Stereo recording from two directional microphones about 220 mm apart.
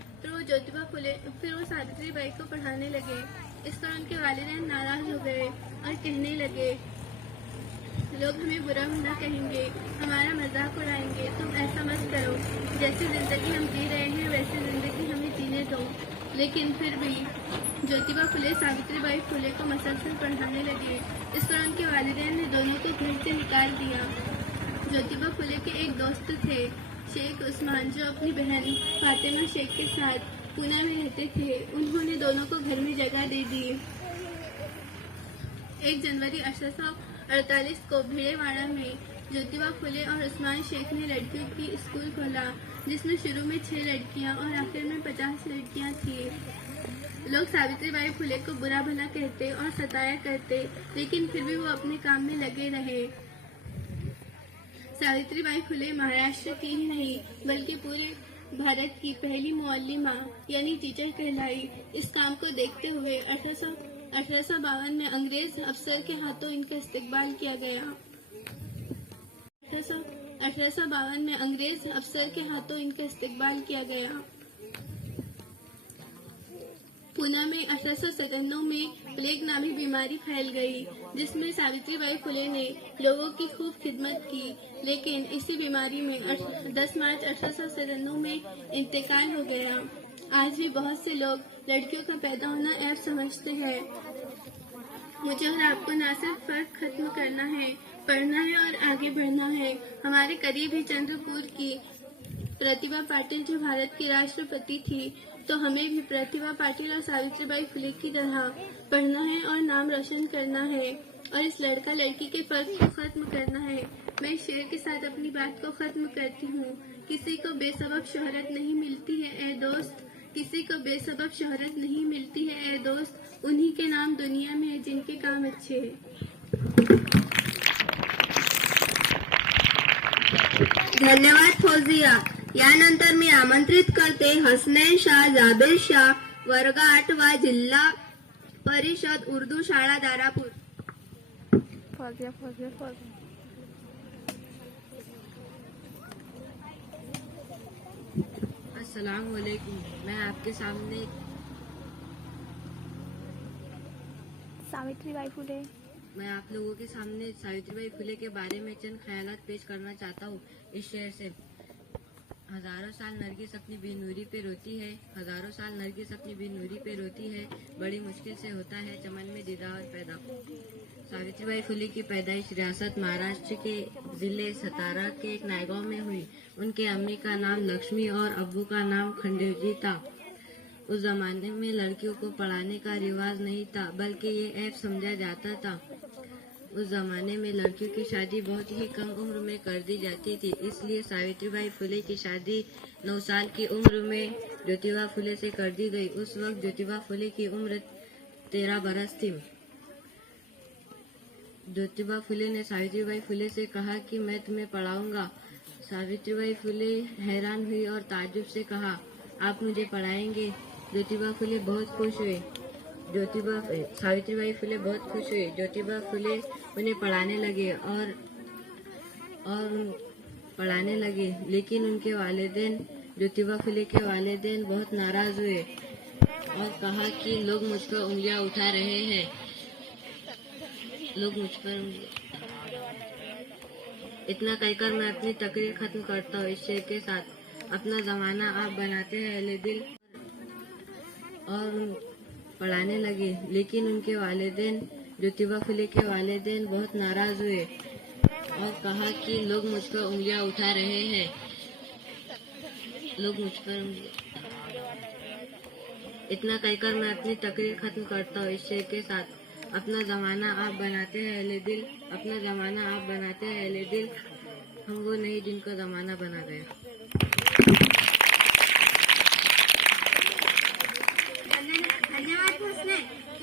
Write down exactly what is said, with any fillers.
फिर वो ज्योतिबा फुले फिर वो सावित्री बाई को पढ़ाने लगे। इस पर उनके वालिदैन नाराज हो गए और कहने लगे, लोग हमें बुरा भला कहेंगे, हमारा मजाक उड़ाएंगे, तुम ऐसा मत करो, जैसी जिंदगी हम जी रहे हैं वैसी जिंदगी हमें जीने दो। लेकिन फिर भी ज्योतिबा फुले सावित्री बाई फुले को मसलसल पढ़ाने लगे। इस पर उनके वालिदैन ने दोनों को घर से निकाल दिया। ज्योतिबा फुले के एक दोस्त थे, शेख उस्मान, जो अपनी बहन फातिमा शेख के साथ पूना में रहते थे। उन्होंने दोनों को घर में जगह दे दी। एक जनवरी अठारह सौ अड़तालीस को भिड़ेवाड़ा में ज्योतिबा फुले और उस्मान शेख ने लड़कियों की स्कूल खोला, जिसमें शुरू में छह लड़कियां और आखिर में पचास लड़कियां थी। लोग सावित्री बाई फुले को बुरा भला कहते और सताया करते, लेकिन फिर भी वो अपने काम में लगे रहे। सावित्री बाई फुले महाराष्ट्र की ही नहीं बल्कि पूरे भारत की पहली मुअल्लिमा यानी टीचर कहलाई। इस काम को देखते हुए अठारह सौ बावन में अंग्रेज अफसर के हाथों इनका इस्तकबाल किया गया। अठारह सौ बावन में अंग्रेज अफसर के हाथों इनका इस्तकबाल किया गया। पूना में अठारह सौ सतानवे में प्लेग नामी बीमारी फैल गई, जिसमें सावित्री बाई फुले ने लोगों की खूब खिदमत की, लेकिन इसी बीमारी में दस मार्च अठारह सौ सतानवे में इंतकाल हो गया। आज भी बहुत से लोग लड़कियों का पैदा होना ऐब समझते हैं। मुझे और आपको न सिर्फ फर्क खत्म करना है, पढ़ना है और आगे बढ़ना है। हमारे करीब ही चंद्रपुर की प्रतिभा पाटिल जो भारत की राष्ट्रपति थी, तो हमें भी प्रतिभा पाटिल और सावित्री बाई फुले की तरह पढ़ना है और नाम रोशन करना है और इस लड़का लड़की के फर्क को खत्म करना है। मैं शेर के साथ अपनी बात को खत्म करती हूँ। किसी को बेसबब शोहरत नहीं मिलती है ए दोस्त, किसी को बेसबब शोहरत नहीं मिलती है ए दोस्त, उन्हीं के नाम दुनिया में है जिनके काम अच्छे हैं। धन्यवाद फौजिया। यानंतर मी आमंत्रित करते हसनैन शाह जाबेर शाह, वर्ग आठवा, जिल्हा परिषद उर्दू शाळा दारापूर। फौजिया फौजिया फौजिया अस्सलाम वालेकुम। मैं आपके सामने सावित्री बाई फुले मैं आप लोगों के सामने सावित्री बाई फुले के बारे में चंद ख्यालात पेश करना चाहता हूँ इस शेर से। हजारों साल नरगिस अपनी बेनूरी पे रोती है, हजारों साल नरगिस अपनी बेनूरी पे रोती है, बड़ी मुश्किल से होता है चमन में दीदार पैदा। सावित्री बाई फुले की पैदाइश रियासत महाराष्ट्र के जिले सतारा के एक नायगांव में हुई। उनके अम्मी का नाम लक्ष्मी और अब्बू का नाम खंडेवजी था। उस जमाने में लड़कियों को पढ़ाने का रिवाज नहीं था, बल्कि ये ऐप समझा जाता था। उस जमाने में लड़कियों की शादी बहुत ही कम उम्र में कर दी जाती थी, इसलिए सावित्री बाई फुले की शादी नौ साल की उम्र में ज्योतिबा फुले से कर दी गई। उस वक्त ज्योतिबा फुले की उम्र तेरह बरस थी। ज्योतिबा फुले ने सावित्री बाई फुले से कहा कि मैं तुम्हें पढ़ाऊंगा। सावित्री बाई फुले हैरान हुई और ताज्जुब से कहा, आप मुझे पढ़ाएंगे? ज्योतिबा फुले बहुत खुश हुए। ज्योतिबा सावित्री बाई फुले बहुत खुश हुए। ज्योतिबा फुले उन्हें पढ़ाने लगे और और पढ़ाने लगे, लेकिन उनके वालिदैन ज्योतिबा फुले के वालिदैन बहुत नाराज हुए और कहा कि लोग मुझ पर उंगलियां उठा रहे हैं लोग मुझ पर इतना कहकर मैं अपनी तकरीर खत्म करता हूँ इस शेर के साथ। अपना जमाना आप बनाते हैं अहले दिल। और पढ़ाने लगे, लेकिन उनके वालिदैन ज्योतिबा फुले के वालिदैन बहुत नाराज हुए और कहा कि लोग मुझ पर उंगलियां उठा रहे हैं लोग मुझ पर इतना कहकर मैं अपनी तकरीर खत्म करता हूँ इस शेर के साथ। अपना जमाना आप बनाते हैं अहले दिल, अपना जमाना आप बनाते हैं अहले दिल, हम वो नहीं जिनका जमाना बना गया।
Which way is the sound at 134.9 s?
35° left (ahead or behind).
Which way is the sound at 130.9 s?
35° left (ahead or behind).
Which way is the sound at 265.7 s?
40° left (ahead or behind).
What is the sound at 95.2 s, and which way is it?
A woman's voice, 35° right (ahead or behind).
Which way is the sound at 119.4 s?
40° left (ahead or behind).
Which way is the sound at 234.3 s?
35° left (ahead or behind).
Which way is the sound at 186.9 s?
35° left (ahead or behind).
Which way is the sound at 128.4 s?
45° left (ahead or behind).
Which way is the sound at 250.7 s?
25° left (ahead or behind).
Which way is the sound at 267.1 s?
40° left (ahead or behind).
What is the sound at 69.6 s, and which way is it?
A woman's voice, 30° left (ahead or behind).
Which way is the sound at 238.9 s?
45° left (ahead or behind).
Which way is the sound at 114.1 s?
40° left (ahead or behind).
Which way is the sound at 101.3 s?
20° left (ahead or behind).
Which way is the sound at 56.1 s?
30° left (ahead or behind).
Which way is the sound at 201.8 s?
40° left (ahead or behind).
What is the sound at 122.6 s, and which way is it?
A woman's voice, 40° left (ahead or behind).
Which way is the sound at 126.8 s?
35° left (ahead or behind).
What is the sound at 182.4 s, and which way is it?
Speech, 40° left (ahead or behind).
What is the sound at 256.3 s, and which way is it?
Speech, 35° left (ahead or behind).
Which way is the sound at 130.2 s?
45° left (ahead or behind).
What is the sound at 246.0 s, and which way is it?
Speech, 30° left (ahead or behind).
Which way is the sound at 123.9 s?
40° left (ahead or behind).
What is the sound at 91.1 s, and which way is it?
A woman's voice, 25° left (ahead or behind).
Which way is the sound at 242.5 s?
40° left (ahead or behind).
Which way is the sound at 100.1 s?
5° right (ahead or behind).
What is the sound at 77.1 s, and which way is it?
A woman's voice, 25° left (ahead or behind).